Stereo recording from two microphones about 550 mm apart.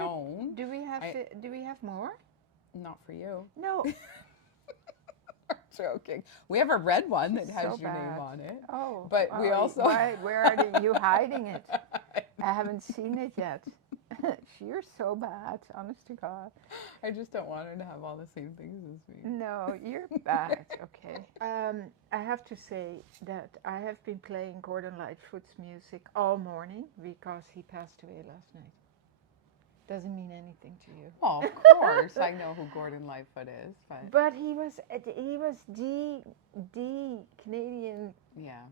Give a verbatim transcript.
own. Do we have I, to, do we have more? Not for you. No. I'm joking. We have a red one that has so your bad. name on it. Oh. But oh, we also... Why, where are you hiding it? I, I haven't seen it yet. You're so bad, honest to God. I just don't want her to have all the same things as me. No, you're bad, okay. Um, I have to say that I have been playing Gordon Lightfoot's music all morning because he passed away last night. Doesn't mean anything to you. Oh, of course, I know who Gordon Lightfoot is, but but he was he was the the Canadian yeah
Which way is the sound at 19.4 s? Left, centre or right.
Right.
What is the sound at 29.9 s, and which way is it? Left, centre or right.
A woman's voice, centre.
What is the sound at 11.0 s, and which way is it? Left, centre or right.
A woman's voice, right.